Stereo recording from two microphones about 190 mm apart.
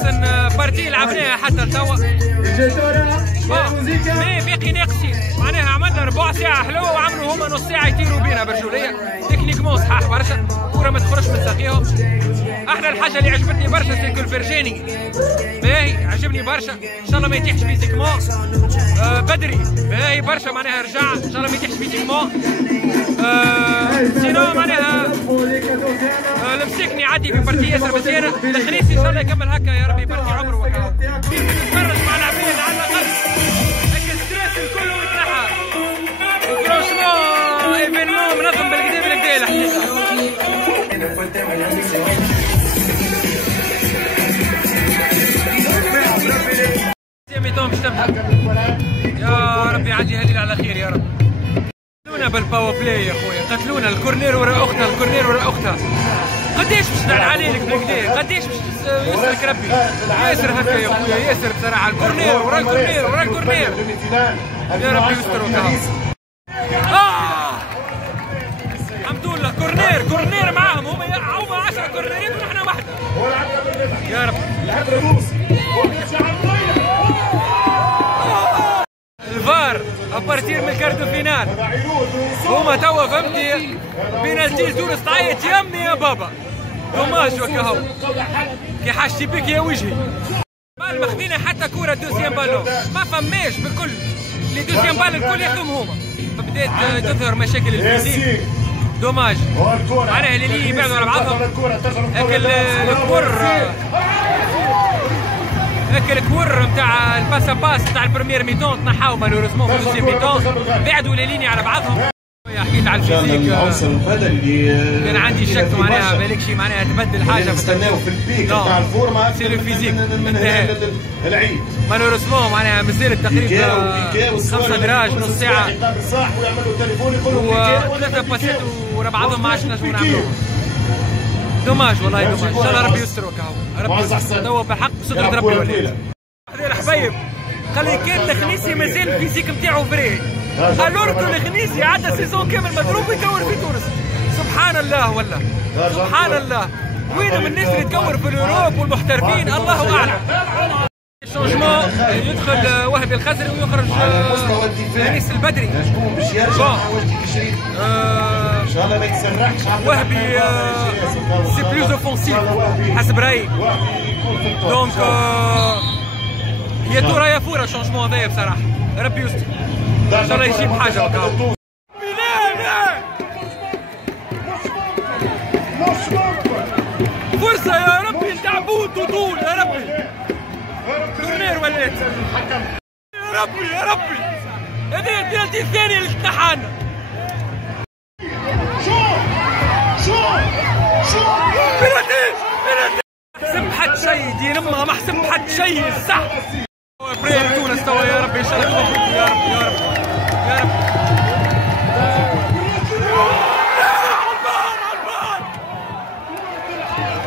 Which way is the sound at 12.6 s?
Centre (ahead or behind).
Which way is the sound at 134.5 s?
5° left (ahead or behind).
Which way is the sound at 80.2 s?
5° left (ahead or behind).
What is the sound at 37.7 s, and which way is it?
Music, 5° left (ahead or behind).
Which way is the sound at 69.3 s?
Centre (ahead or behind).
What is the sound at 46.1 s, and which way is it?
Music, 60° left (ahead or behind).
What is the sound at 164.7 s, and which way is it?
Speech, 10° left (ahead or behind).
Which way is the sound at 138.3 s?
10° left (ahead or behind).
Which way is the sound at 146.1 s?
5° left (ahead or behind).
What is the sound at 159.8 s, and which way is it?
Speech, 10° left (ahead or behind).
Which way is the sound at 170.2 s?
5° left (ahead or behind).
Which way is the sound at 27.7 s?
Centre (ahead or behind).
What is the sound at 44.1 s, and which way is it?
Music, 60° left (ahead or behind).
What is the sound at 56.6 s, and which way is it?
Speech, 5° left (ahead or behind).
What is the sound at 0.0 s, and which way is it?
Music, 5° left (ahead or behind).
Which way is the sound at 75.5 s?
55° left (ahead or behind).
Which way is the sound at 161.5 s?
10° left (ahead or behind).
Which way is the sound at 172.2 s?
Centre (ahead or behind).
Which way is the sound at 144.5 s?
10° left (ahead or behind).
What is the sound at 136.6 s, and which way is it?
A man's voice, 15° left (ahead or behind).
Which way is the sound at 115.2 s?
5° left (ahead or behind).